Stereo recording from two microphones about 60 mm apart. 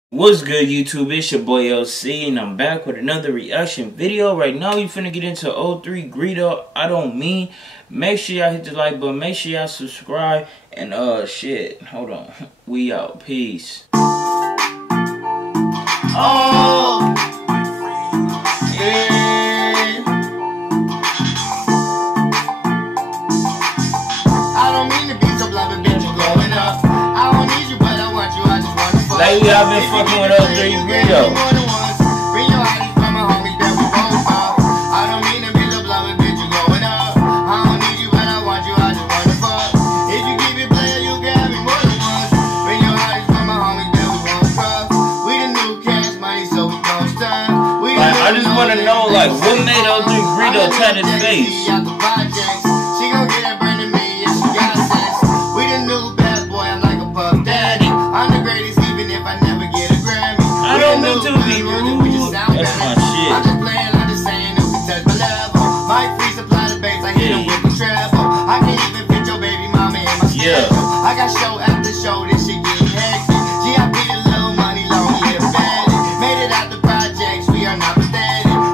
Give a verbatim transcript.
What's good, YouTube? It's your boy L C, and I'm back with another reaction video. Right now, you finna get into oh three Greedo. I don't mean. Make sure y'all hit the like button. Make sure y'all subscribe. And uh, shit. Hold on. We out. Peace. Oh, yeah. I don't mean to be so blubbing, bitch. You're growing up. I don't need you, but I want you. I just want to fuck. Lately, I've been fucking with oh three Greedo. Bring your homies from my homies that we both out. I don't mean to be so blubbing, bitch. You're growing up. I don't need you, but I want you. I just want to fuck. If you keep it player, you can have me more than once. Bring your homies from my homies that we won't trust. We the new cash money, so we don't stun. Like, I just want to know, like, what made oh three Greedo tat his face? She gon' get that brand to me, yeah, she got sex. We the new bad boy, I'm like a puff daddy. I'm the greatest even if I never get a Grammy. I don't mean to be rude. That's my shit. I'm just playing, I'm just saying that we touch my level. Mike Free supply the bass, I hit him with the treble. I can even fit your baby mama in my schedule. I got show after show, this shit get hectic. G I P the little money, long live daddy. Made it out the projects, we are not pathetic.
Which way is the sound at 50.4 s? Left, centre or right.
Centre.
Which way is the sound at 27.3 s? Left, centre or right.
Right.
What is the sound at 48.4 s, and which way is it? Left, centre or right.
Music, centre.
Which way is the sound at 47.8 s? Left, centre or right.
Centre.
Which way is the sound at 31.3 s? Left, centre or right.
Right.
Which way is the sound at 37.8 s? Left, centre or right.
Centre.